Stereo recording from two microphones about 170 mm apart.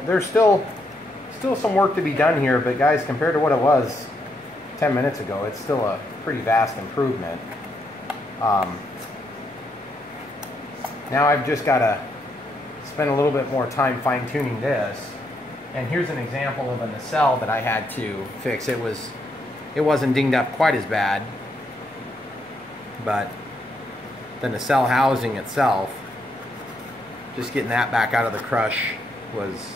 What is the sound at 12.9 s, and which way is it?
Speech, 15° left (ahead or behind).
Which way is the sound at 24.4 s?
Centre (ahead or behind).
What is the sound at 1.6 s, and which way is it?
Speech, 10° left (ahead or behind).